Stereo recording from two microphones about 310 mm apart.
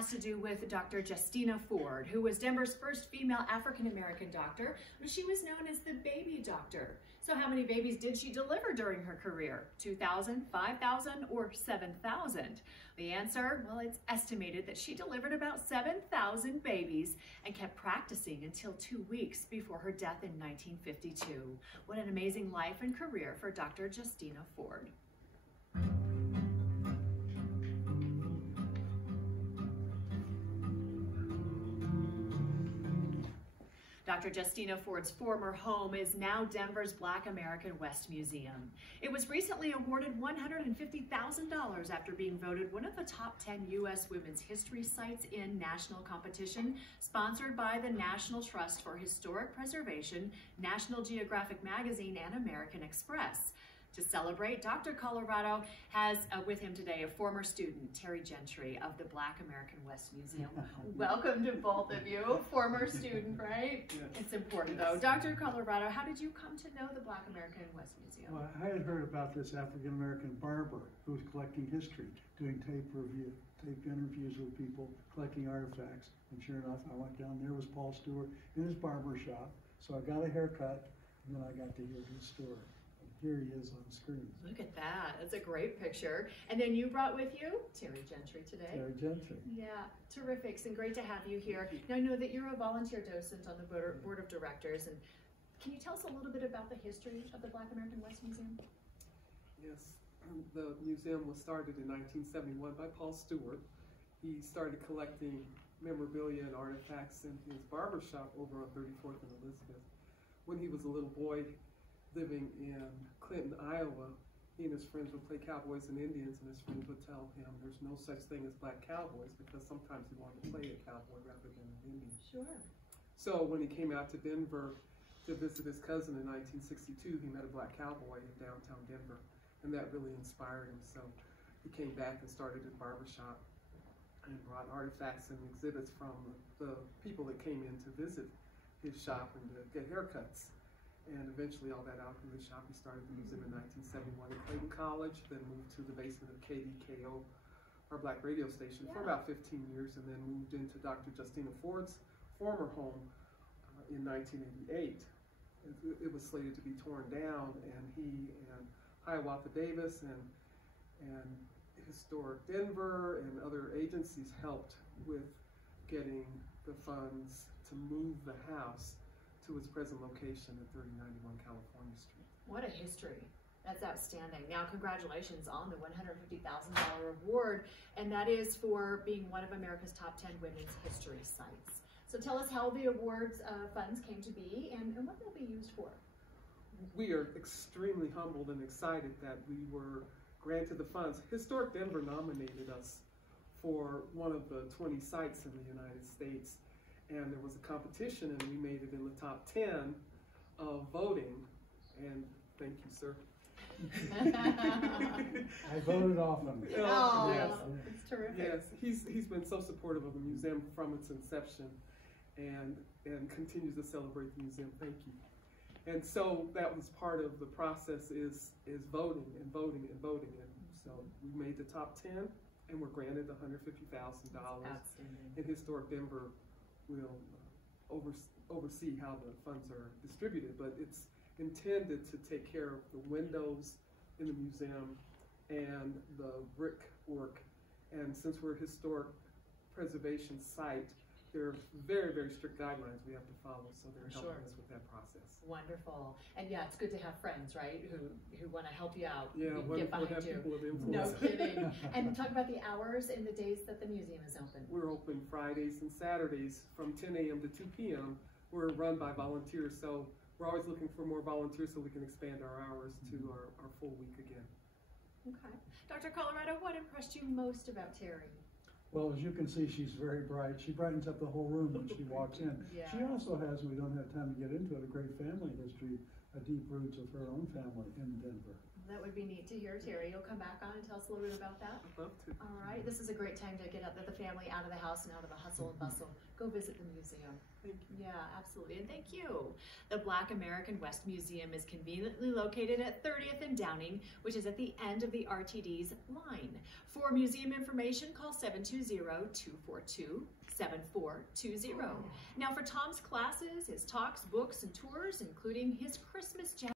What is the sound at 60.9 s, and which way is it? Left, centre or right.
A man's voice, centre.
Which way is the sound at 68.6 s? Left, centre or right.
Centre.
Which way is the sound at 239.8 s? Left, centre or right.
Centre.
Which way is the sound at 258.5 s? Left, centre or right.
Centre.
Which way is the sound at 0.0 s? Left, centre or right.
Centre.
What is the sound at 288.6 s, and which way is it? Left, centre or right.
A woman's voice, centre.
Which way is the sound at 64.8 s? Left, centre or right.
Centre.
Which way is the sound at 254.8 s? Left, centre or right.
Centre.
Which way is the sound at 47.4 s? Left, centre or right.
Centre.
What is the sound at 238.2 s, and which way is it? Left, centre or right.
A man's voice, centre.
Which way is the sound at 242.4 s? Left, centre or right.
Centre.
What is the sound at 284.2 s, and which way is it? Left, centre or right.
A woman's voice, centre.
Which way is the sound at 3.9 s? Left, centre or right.
Left.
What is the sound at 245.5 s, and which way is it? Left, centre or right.
A man's voice, centre.